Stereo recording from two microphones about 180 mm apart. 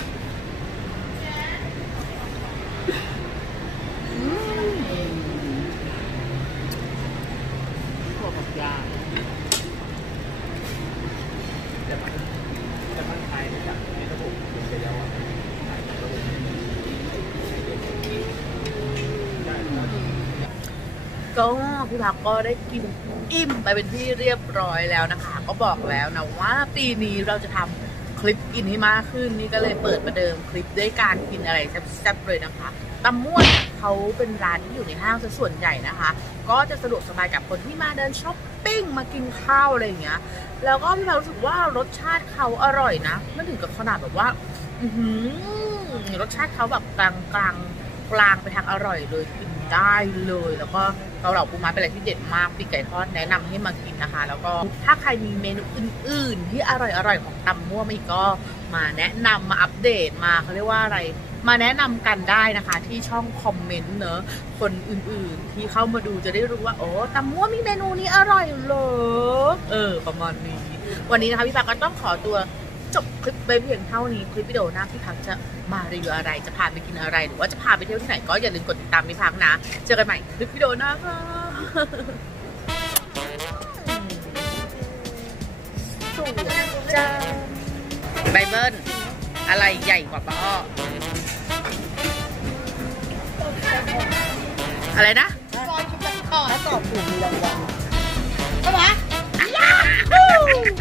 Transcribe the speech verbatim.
ถั่วฝักยาวแต่มันแต่มันขายจากในระบบเป็นระยะเวลาขายจากระบบก็พี่พักก็ได้กินอิ่มไปเป็นที่เรียบร้อยแล้วนะคะก็บอกแล้วนะว่าปีนี้เราจะทำคลิปกินให้มากขึ้นนี่ก็เลยเปิดประเดิมคลิปด้วยการกินอะไรแซ่บๆเลยนะคะตำม่วนเขาเป็นร้านที่อยู่ในห้างซะส่วนใหญ่นะคะก็จะสะดวกสบายกับคนที่มาเดินช้อปปิ้งมากินข้าวอะไรอย่างเงี้ยแล้วก็พี่พักรู้สึกว่ารสชาติเขาอร่อยนะไม่ถึงกับขนาดแบบว่าอือหือรสชาติเขาแบบกลางกลางกลางไปทางอร่อยเลยกินได้เลยแล้วก็เกาเหลาปูม้าเป็นอะไรที่เด็ดมากปีกไก่ทอดแนะนำให้มากินนะคะแล้วก็ถ้าใครมีเมนูอื่นๆที่อร่อยๆของตำม่วนอีกก็มาแนะนำมาอัปเดตมาเขาเรียกว่าอะไรมาแนะนำกันได้นะคะที่ช่องคอมเมนต์เนอะคนอื่นๆที่เข้ามาดูจะได้รู้ว่าโอ้ตำม่วนมีเมนูนี้อร่อยเหรอเออประมาณนี้วันนี้นะคะพี่พักก็ต้องขอตัวจบคลิปไปเพียงเท่านี้คลิปวิดีโอหน้าพี่พักจะมารีวิวอะไรจะพาไปกินอะไรหรือว่าจะพาไปเที่ยวที่ไหนก็อย่าลืมกดติดตามพี่พักนะเจอกันใหม่คลิปวิดีโอหน้าค่ะสุดจ้าไบเบิลอะไรใหญ่กว่าป้าอ้ออะไรนะถ้าตอบถูกมีรางวัลใช่ไหม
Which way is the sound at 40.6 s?
10° left (ahead or behind).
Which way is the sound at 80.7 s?
10° left (ahead or behind).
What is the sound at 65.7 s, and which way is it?
Speech, 10° left (ahead or behind).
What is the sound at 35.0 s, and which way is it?
Speech, 10° left (ahead or behind).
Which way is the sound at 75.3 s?
5° left (ahead or behind).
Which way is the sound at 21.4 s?
5° left (ahead or behind).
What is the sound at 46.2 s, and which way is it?
Speech, 5° left (ahead or behind).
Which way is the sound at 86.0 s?
Centre (ahead or behind).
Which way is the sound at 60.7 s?
5° left (ahead or behind).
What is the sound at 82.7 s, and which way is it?
Music, centre (ahead or behind).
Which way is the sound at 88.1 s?
Centre (ahead or behind).